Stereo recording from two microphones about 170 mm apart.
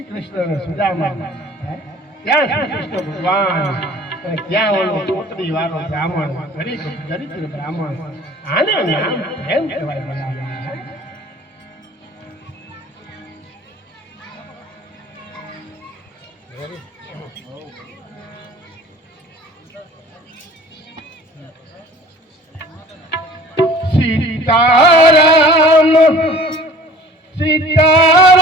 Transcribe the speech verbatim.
કૃષ્ણ સુદામા ત્યાં શ્રી કૃષ્ણ ભગવાન અને ત્યાં ઓલો પોતડી વાળો બ્રાહ્મણ ગરીબ દરિદ્ર બ્રાહ્મણ આને નામ એમ કહેવાય બનાવ્યા. સીતારામ સીતારામ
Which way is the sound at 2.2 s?
80° left.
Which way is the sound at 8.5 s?
75° left (ahead or behind).